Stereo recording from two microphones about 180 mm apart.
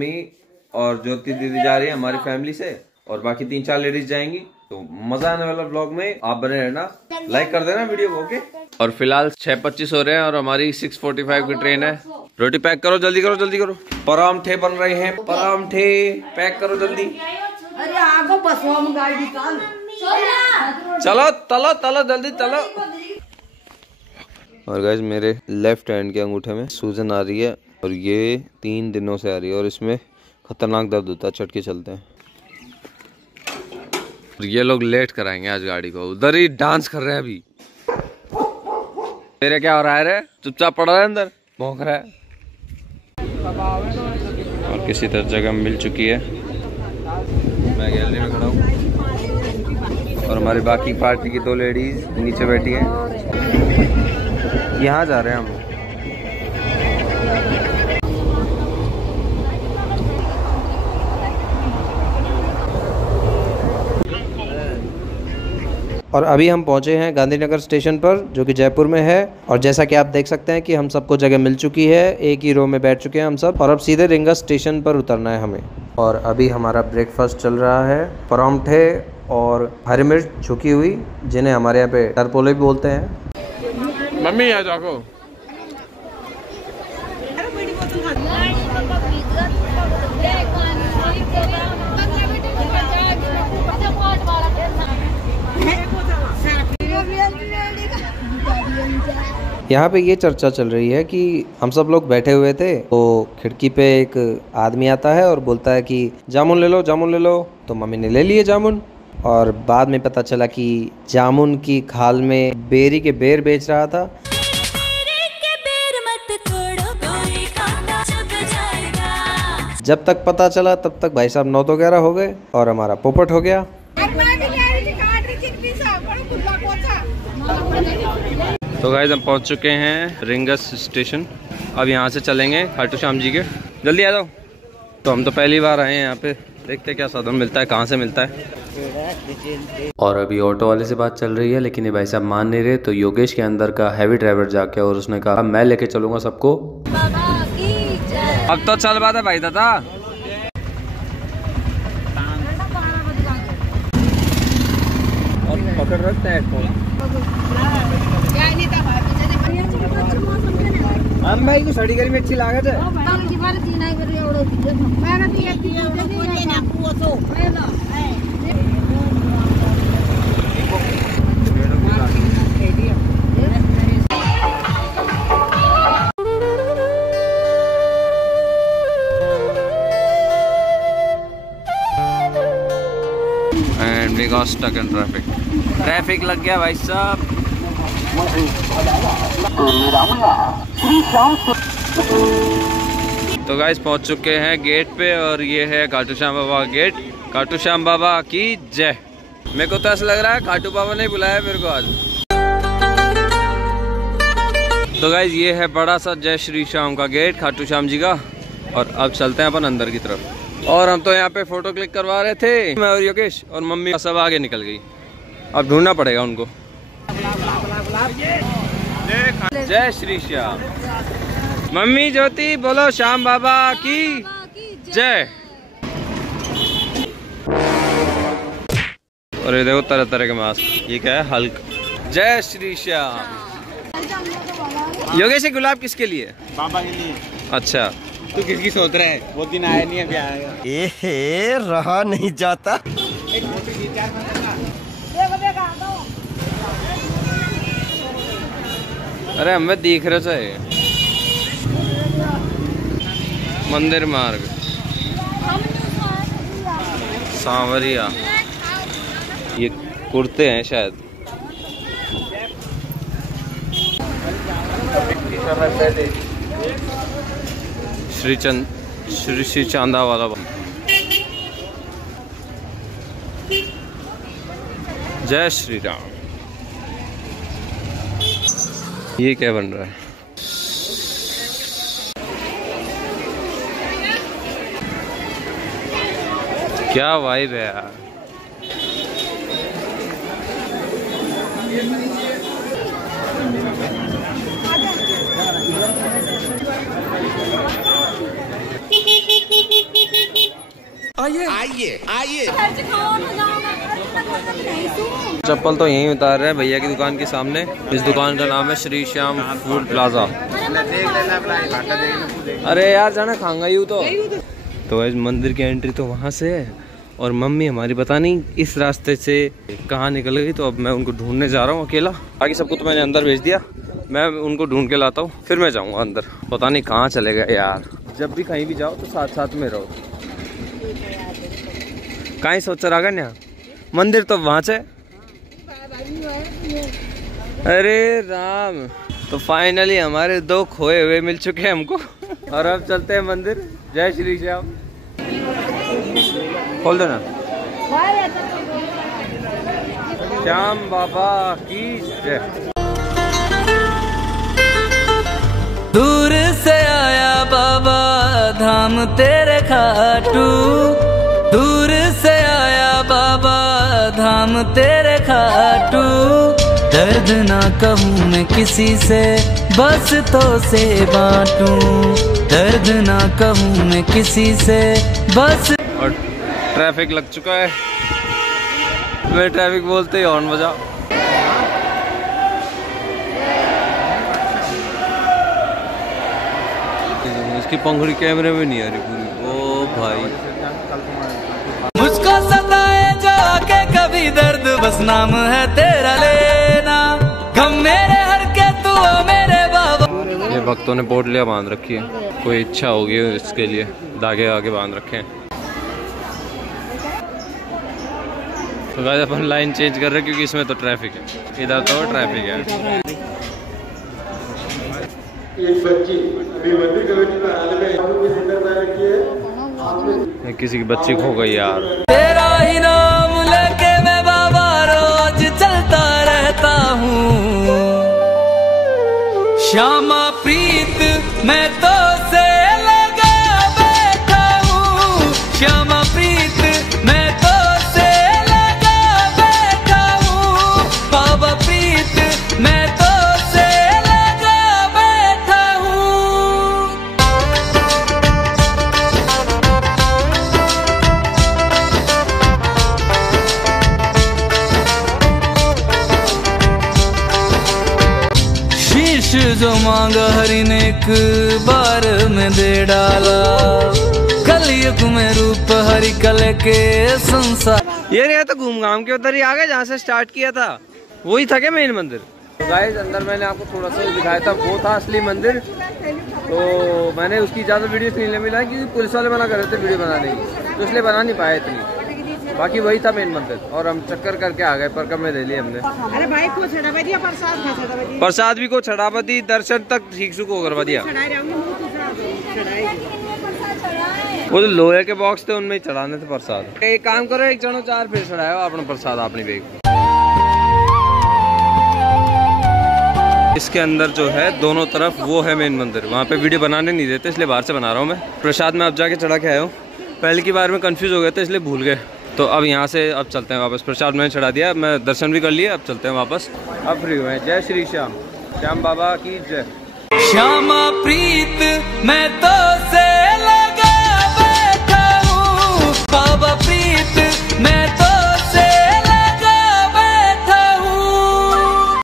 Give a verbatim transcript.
और ज्योति दीदी जा रही है हमारी फैमिली से और बाकी तीन चार लेडीज जाएंगी, तो मजा आने वाला ब्लॉग में आप बने रहना, लाइक कर देना वीडियो को, ओके। और फिलहाल छह पच्चीस हो रहे हैं और हमारी सिक्स फोर्टी फाइव की ट्रेन है। रोटी पैक करो, जल्दी करो जल्दी करो। परांठे बन रहे हैं, परांठे पैक करो जल्दी। अरे आगो बसवा में गाड़ी निकाल, चलो तलो तलो जल्दी तलो। और गाइस मेरे लेफ्ट हैंड के अंगूठे में सूजन आ रही है और ये तीन दिनों से आ रही है और इसमें खतरनाक दर्द होता है, चटके चलते हैं। ये लोग लेट कराएंगे आज गाड़ी को, उधर ही डांस कर रहे हैं अभी। तेरे क्या हो रहा है रे? चुपचाप पड़ा है अंदर, भौंक रहा है। और किसी तरह जगह मिल चुकी है, मैं गैलरी में खड़ा हूँ और हमारी बाकी पार्टी की दो लेडीज नीचे बैठी हैं। यहाँ जा रहे हैं हम। और अभी हम पहुंचे हैं गांधीनगर स्टेशन पर, जो कि जयपुर में है। और जैसा कि आप देख सकते हैं कि हम सबको जगह मिल चुकी है, एक ही रो में बैठ चुके हैं हम सब। और अब सीधे रिंगा स्टेशन पर उतरना है हमें। और अभी हमारा ब्रेकफास्ट चल रहा है, परांठे और हरी मिर्च झुकी हुई, जिन्हें हमारे यहाँ पे टरपोले भी बोलते हैं। मम्मी आ जाओ। यहाँ पे ये चर्चा चल रही है कि हम सब लोग बैठे हुए थे तो खिड़की पे एक आदमी आता है और बोलता है कि जामुन ले लो जामुन ले लो। तो मम्मी ने ले लिए जामुन और बाद में पता चला कि जामुन की खाल में बेरी के बेर बेच रहा था। जब तक पता चला तब तक भाई साहब नौ तो ग्यारह हो गए और हमारा पोपट हो गया। तो गाइस हम पहुंच चुके हैं रिंगस स्टेशन। अब यहाँ से चलेंगे खाटू श्याम जी के। जल्दी आ जाओ। तो हम तो पहली बार आए हैं यहाँ पे, देखते क्या साधन मिलता है, कहाँ से मिलता है। और अभी ऑटो वाले से बात चल रही है लेकिन ये भाई साहब मान नहीं रहे, तो योगेश के अंदर का हैवी ड्राइवर जाके और उसने कहा मैं लेके चलूंगा सबको। अब तो चल बात है भाई दादा। पकड़ रखते हैं हम भाई को सड़ी गर्मी अच्छी लागत है। And we got stuck in traffic. Traffic लग गया भाई साहब। तो गाइस पहुंच चुके हैं गेट पे और ये है खाटू श्याम बाबा का गेट। खाटू श्याम बाबा की जय। मेरे को तो ऐसा लग रहा है खाटू बाबा ने बुलाया मेरे को आज। तो गाइस ये है बड़ा सा जय श्री श्याम का गेट खाटू श्याम जी का। और अब चलते हैं अपन अंदर की तरफ। और हम तो यहाँ पे फोटो क्लिक करवा रहे थे, मैं और योगेश और मम्मी सब आगे निकल गई। अब ढूंढना पड़ेगा उनको। जय श्री श्याम। मम्मी ज्योति बोलो श्याम बाबा की जय। और ये देखो तरह तरह के मास्क, ये क्या है हल्क। जय श्री श्याम। योगेश गुलाब किसके लिए? बाबा के लिए। अच्छा तू किसकी सोच रहा है? वो दिन आया नहीं, अभी आएगा। ए रहा नहीं जाता। अरे हमें दिख रहा है मंदिर मार्ग सांवरिया। ये कुर्ते हैं शायद। श्री चंद श्री श्री चांदा वाला। जय श्री राम। ये क्या बन रहा है? क्या वाइब है यार। आइए आइए आइए। चप्पल तो यहीं उतार रहे हैं भैया की दुकान के सामने। इस दुकान का नाम है श्री श्याम फूड प्लाजा। अरे यार जाना खाऊंगा यूँ तो। तो इस मंदिर की एंट्री तो वहाँ से है और मम्मी हमारी पता नहीं इस रास्ते से कहाँ निकल गई। तो अब मैं उनको ढूंढने जा रहा हूँ अकेला। बाकी सबको तो मैंने अंदर भेज दिया, मैं उनको ढूंढ के लाता हूँ फिर मैं जाऊँगा अंदर। पता नहीं कहाँ चले गए यार। जब भी कहीं भी जाओ तो साथ साथ में रहो। कहीं सोच रहा गया मंदिर तो वहाँ से। अरे राम। तो फाइनली हमारे दो खोए हुए मिल चुके हैं हमको और अब चलते हैं मंदिर। जय श्री श्याम। खोल देना। श्याम बाबा की जय। दूर से आया बाबा धाम तेरे खाटू। दूर से आया बाबा धाम तेरे खाटू। दर्द ना कहूँ मैं किसी से बस तो से बांटूं। दर्द ना कहूँ मैं किसी से बस। और ट्रैफिक लग चुका है। मैं ट्रैफिक बोलते ही हॉर्न बजा। इसकी पंखुड़ी कैमरे में नहीं आ रही पूरी। ओ भाई मुझको सताए जो आके कभी दर्द बस नाम है तेरा लेना। गम मेरे हर के तू मेरे बाबा। ये भक्तों ने पोटलियाँ बांध रखी है। कोई इच्छा होगी इसके लिए धागे आगे बांध रखे हैं। तो गाइस अपन लाइन चेंज कर रहे हैं क्योंकि इसमें तो ट्रैफिक है। इधर तो ट्रैफिक है। किसी की बच्ची खो गई यार। तेरा ही नाम लेके मैं बाबा रोज चलता रहता हूँ। श्यामा प्रीत मैं तो से लगा बैठा हूँ। श्यामा प्रीत मैं तो से लगा बैठा हूँ। बाबा प्रीत मैं तो से लगा बैठा हूँ। शीश जो मांगा हरि ने एक बार में दे डाला। कलयुग में रूप हरि कल के संसार। ये नहीं तो घूम घाम के उधर ही आ गए जहाँ से स्टार्ट किया था। वही था क्या मेन मंदिर। तो गाइस अंदर मैंने आपको थोड़ा सा दिखाया था वो था असली मंदिर। तो मैंने उसकी ज़्यादा वीडियो नहीं ले मिला क्योंकि पुलिस वाले मना कर रहे थे वीडियो बनाने की, तो इसलिए बना नहीं पाया इतनी। बाकी वही था मेन मंदिर और हम चक्कर करके आ गए पर कब में ले लिया हमने। अरे भाई को चढ़ावा दिया प्रसाद। प्रसाद भी को चढ़ावा दी। दर्शन तक ठीक से को करवा दिया। वो जो लोहे के बॉक्स थे उनमें चढ़ाने थे प्रसाद। एक काम करो एक जनो चार फिर चढ़ाया अपना प्रसाद अपनी बेग। इसके अंदर जो है दोनों तरफ वो है मेन मंदिर। वहाँ पे वीडियो बनाने नहीं देते इसलिए बाहर से बना रहा हूँ मैं। प्रसाद में अब जाके चढ़ा के आया हूँ। पहले की बार में कंफ्यूज हो गए थे इसलिए भूल गए। तो अब यहाँ से अब चलते हैं वापस। प्रसाद मैंने चढ़ा दिया, मैं दर्शन भी कर लिया। अब चलते हैं वापस। अब फ्री हुए। जय श्री श्याम। श्याम बाबा की जय। श्यामा प्रीत मैं तो से लगा बैठा हूँ। बाबा प्रीत मैं तो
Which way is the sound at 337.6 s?
10° left (ahead or behind).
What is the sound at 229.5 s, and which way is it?
Speech, centre (ahead or behind).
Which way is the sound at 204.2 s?
Centre (ahead or behind).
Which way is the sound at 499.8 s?
Centre (ahead or behind).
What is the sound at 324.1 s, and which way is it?
Speech, 5° left (ahead or behind).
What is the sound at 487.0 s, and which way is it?
Speech, 30° left (ahead or behind).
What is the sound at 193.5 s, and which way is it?
Speech, 5° left (ahead or behind).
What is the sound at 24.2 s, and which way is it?
Speech, 5° right (ahead or behind).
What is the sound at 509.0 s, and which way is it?
Speech, 5° right (ahead or behind).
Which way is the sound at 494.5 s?
10° left (ahead or behind).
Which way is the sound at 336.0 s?
55° left (ahead or behind).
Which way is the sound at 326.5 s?
Centre (ahead or behind).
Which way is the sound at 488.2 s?
Centre (ahead or behind).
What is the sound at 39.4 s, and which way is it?
Speech, 5° left (ahead or behind).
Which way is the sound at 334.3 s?
5° left (ahead or behind).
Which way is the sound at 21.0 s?
Centre (ahead or behind).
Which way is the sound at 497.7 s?
30° right (ahead or behind).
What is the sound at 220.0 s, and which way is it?
Speech, centre (ahead or behind).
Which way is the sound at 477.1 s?
15° left (ahead or behind).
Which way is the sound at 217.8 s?
25° left (ahead or behind).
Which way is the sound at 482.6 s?
10° left (ahead or behind).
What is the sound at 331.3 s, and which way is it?
Vehicle, 55° left (ahead or behind).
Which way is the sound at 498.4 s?
10° right (ahead or behind).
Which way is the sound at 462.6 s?
Centre (ahead or behind).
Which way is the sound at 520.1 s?
Centre (ahead or behind).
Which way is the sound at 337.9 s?
10° right (ahead or behind).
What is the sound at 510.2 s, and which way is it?
Speech, 10° left (ahead or behind).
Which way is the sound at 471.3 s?
5° left (ahead or behind).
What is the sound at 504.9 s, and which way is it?
Speech, centre (ahead or behind).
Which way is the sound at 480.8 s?
15° left (ahead or behind).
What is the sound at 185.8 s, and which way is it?
Speech, 5° left (ahead or behind).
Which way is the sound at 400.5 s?
Centre (ahead or behind).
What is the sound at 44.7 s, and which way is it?
Speech, 10° right (ahead or behind).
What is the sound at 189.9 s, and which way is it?
Speech, 15° left (ahead or behind).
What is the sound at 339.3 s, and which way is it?
Speech, centre (ahead or behind).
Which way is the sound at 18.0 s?
40° right (ahead or behind).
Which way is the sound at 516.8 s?
10° left (ahead or behind).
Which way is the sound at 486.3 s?
55° left (ahead or behind).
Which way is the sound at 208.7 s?
Centre (ahead or behind).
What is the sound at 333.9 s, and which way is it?
A man's voice, 20° left (ahead or behind).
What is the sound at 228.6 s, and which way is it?
Whack, centre (ahead or behind).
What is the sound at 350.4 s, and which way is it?
Speech, 15° left (ahead or behind).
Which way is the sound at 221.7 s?
5° left (ahead or behind).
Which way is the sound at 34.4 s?
Centre (ahead or behind).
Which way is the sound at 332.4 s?
10° left (ahead or behind).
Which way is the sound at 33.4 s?
5° left (ahead or behind).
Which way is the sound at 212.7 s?
20° right (ahead or behind).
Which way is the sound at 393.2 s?
Centre (ahead or behind).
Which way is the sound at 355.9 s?
Centre (ahead or behind).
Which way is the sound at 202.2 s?
Centre (ahead or behind).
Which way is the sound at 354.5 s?
Centre (ahead or behind).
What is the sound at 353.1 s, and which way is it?
Music, centre (ahead or behind).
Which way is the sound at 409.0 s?
5° right (ahead or behind).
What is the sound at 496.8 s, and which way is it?
Speech, 15° right (ahead or behind).